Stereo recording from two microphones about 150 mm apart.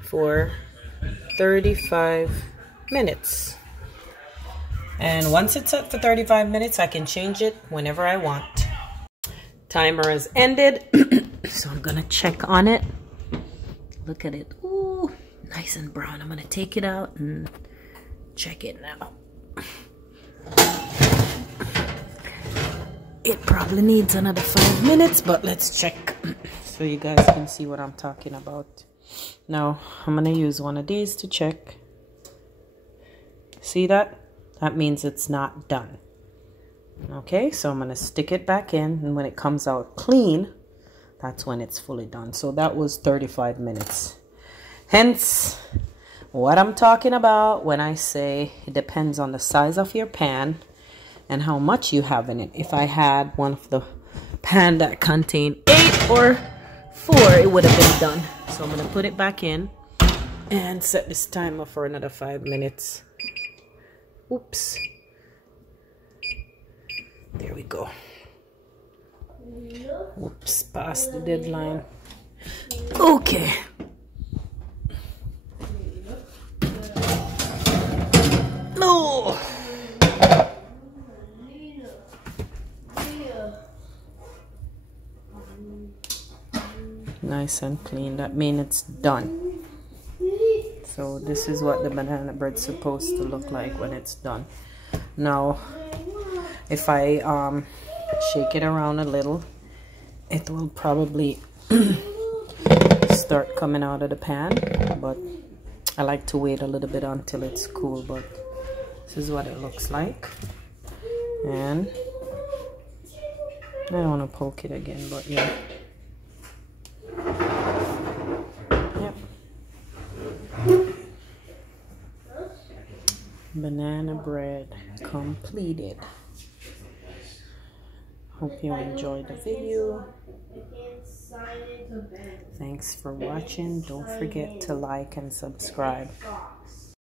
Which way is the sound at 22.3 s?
15° right (ahead or behind).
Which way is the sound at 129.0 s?
10° right (ahead or behind).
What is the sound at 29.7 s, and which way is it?
Speech, 10° right (ahead or behind).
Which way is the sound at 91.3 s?
10° right (ahead or behind).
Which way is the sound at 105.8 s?
25° right (ahead or behind).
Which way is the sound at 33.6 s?
5° right (ahead or behind).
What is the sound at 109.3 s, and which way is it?
Speech, 10° right (ahead or behind).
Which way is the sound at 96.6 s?
15° right (ahead or behind).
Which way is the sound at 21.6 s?
15° right (ahead or behind).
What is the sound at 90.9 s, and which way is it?
Speech, 5° right (ahead or behind).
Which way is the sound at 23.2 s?
15° right (ahead or behind).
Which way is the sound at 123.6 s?
10° right (ahead or behind).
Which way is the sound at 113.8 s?
15° right (ahead or behind).